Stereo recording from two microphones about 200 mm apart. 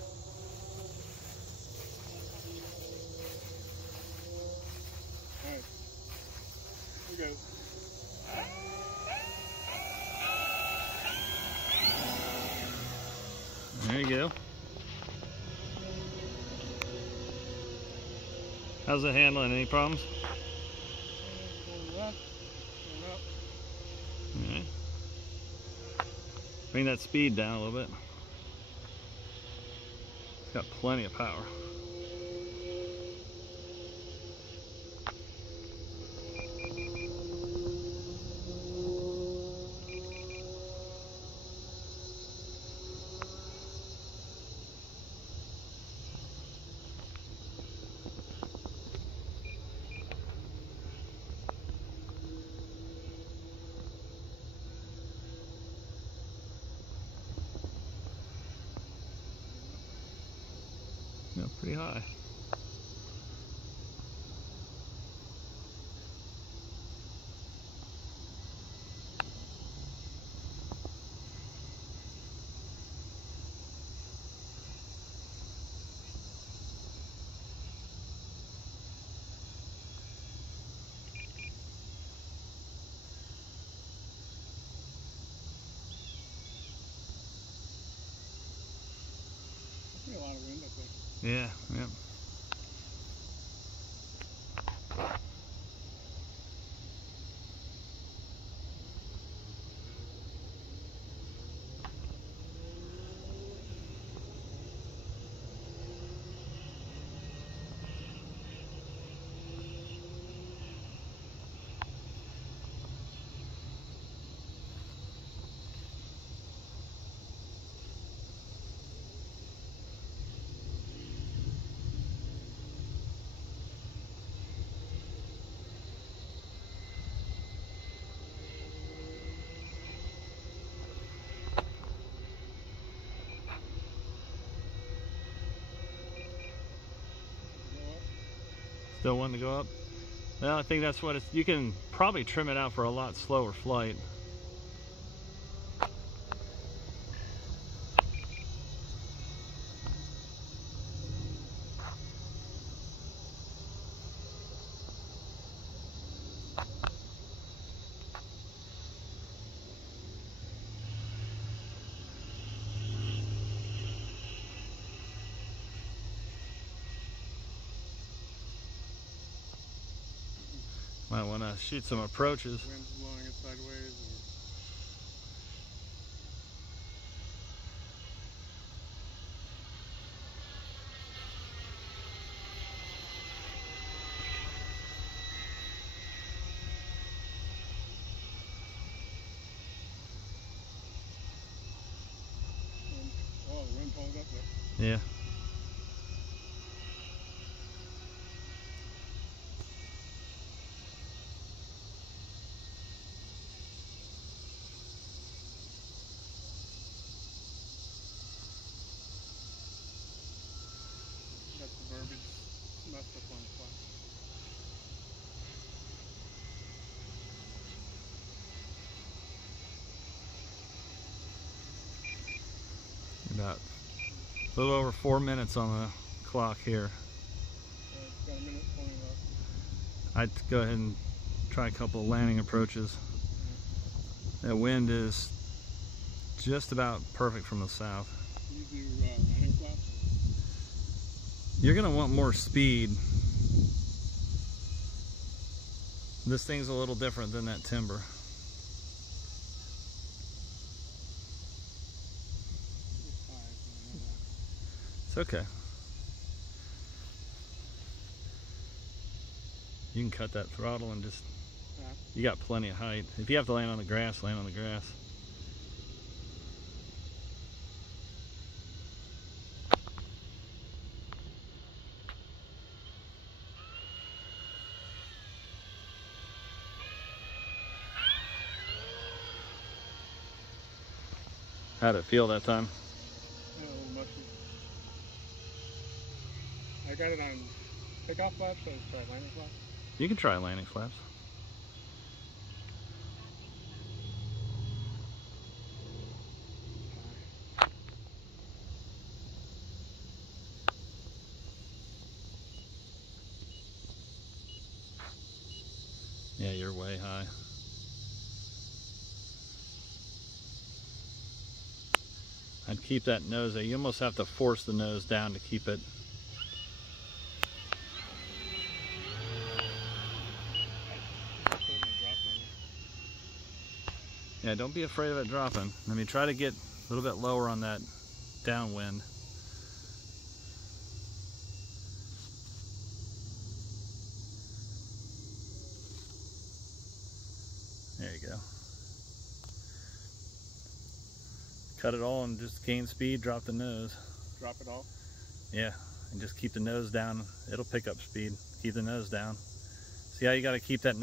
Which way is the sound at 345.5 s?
5° left (ahead or behind).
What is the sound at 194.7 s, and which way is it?
Speech, 10° left (ahead or behind).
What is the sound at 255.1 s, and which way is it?
Speech, 10° left (ahead or behind).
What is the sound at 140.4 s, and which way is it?
Speech, 10° left (ahead or behind).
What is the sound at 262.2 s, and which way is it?
Speech, 10° left (ahead or behind).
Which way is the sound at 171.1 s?
10° left (ahead or behind).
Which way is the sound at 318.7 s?
20° left (ahead or behind).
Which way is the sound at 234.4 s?
5° left (ahead or behind).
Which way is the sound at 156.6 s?
20° left (ahead or behind).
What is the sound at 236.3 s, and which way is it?
Speech, 5° left (ahead or behind).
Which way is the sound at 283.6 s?
30° right (ahead or behind).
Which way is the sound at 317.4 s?
Centre (ahead or behind).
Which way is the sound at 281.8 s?
15° left (ahead or behind).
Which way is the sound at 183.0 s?
20° left (ahead or behind).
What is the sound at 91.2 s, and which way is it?
Cricket, 10° left (ahead or behind).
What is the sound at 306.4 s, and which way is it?
Speech, 10° left (ahead or behind).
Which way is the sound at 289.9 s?
10° left (ahead or behind).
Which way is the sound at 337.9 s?
5° left (ahead or behind).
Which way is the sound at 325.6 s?
Centre (ahead or behind).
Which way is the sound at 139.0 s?
10° left (ahead or behind).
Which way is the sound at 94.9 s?
20° left (ahead or behind).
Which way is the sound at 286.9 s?
45° right (ahead or behind).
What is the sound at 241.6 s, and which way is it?
Speech, 5° left (ahead or behind).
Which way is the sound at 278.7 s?
15° left (ahead or behind).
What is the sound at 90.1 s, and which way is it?
Cricket, 45° right (ahead or behind).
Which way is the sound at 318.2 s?
20° left (ahead or behind).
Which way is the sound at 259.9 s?
10° left (ahead or behind).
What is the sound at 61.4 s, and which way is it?
Cricket, 10° left (ahead or behind).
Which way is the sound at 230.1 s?
10° left (ahead or behind).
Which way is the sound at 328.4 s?
Centre (ahead or behind).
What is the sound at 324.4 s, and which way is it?
Speech, 5° left (ahead or behind).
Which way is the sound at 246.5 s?
5° left (ahead or behind).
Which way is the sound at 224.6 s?
5° left (ahead or behind).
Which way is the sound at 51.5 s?
25° left (ahead or behind).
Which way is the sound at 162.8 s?
10° left (ahead or behind).